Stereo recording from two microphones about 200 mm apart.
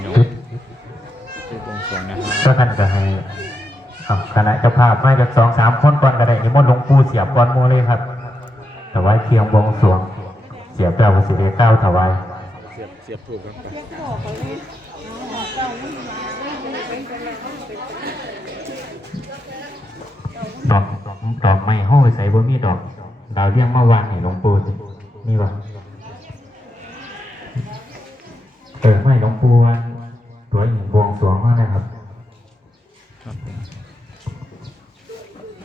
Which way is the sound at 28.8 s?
35° right (ahead or behind).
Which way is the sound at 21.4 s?
20° left (ahead or behind).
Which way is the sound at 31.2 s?
20° right (ahead or behind).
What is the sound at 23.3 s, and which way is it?
A man's voice, 20° left (ahead or behind).